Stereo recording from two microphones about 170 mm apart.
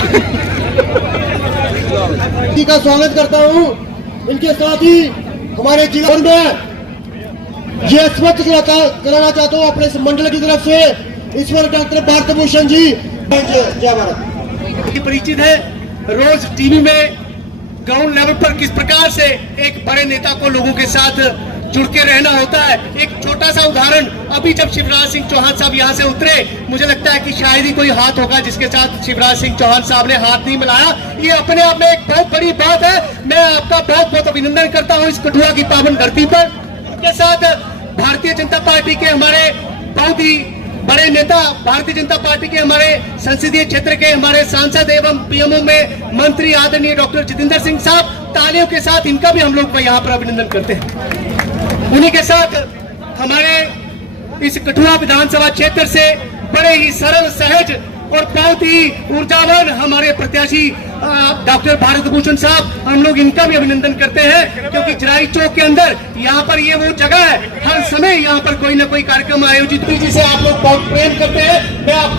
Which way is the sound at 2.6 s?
Centre (ahead or behind).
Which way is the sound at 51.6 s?
80° left.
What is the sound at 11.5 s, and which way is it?
A man's voice, 65° left (ahead or behind).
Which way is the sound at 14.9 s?
75° left (ahead or behind).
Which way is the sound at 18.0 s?
70° left (ahead or behind).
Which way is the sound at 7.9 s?
50° left (ahead or behind).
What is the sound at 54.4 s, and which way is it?
A man's voice, 75° left (ahead or behind).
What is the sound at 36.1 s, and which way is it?
A man's voice, 75° left (ahead or behind).